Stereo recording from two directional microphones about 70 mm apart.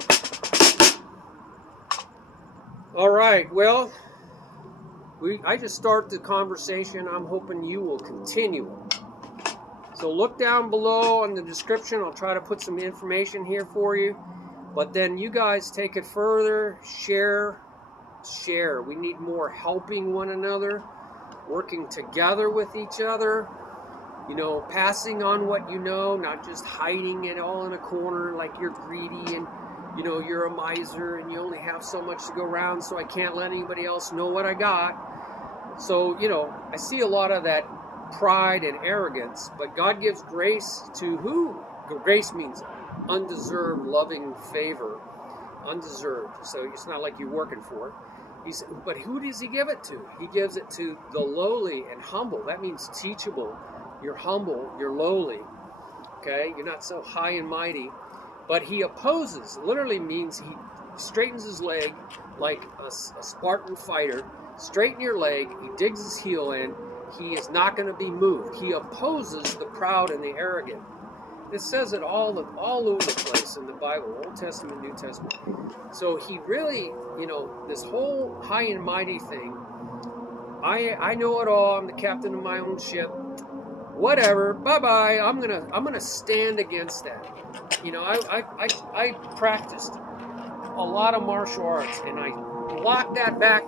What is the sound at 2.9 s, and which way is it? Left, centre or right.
Speech, right.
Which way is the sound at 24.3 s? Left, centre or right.
Right.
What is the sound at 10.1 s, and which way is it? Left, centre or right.
Speech, right.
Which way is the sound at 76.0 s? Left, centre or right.
Right.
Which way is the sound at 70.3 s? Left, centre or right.
Right.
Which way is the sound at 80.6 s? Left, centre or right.
Right.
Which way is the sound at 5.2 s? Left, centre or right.
Right.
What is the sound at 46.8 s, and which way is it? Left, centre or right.
Speech, right.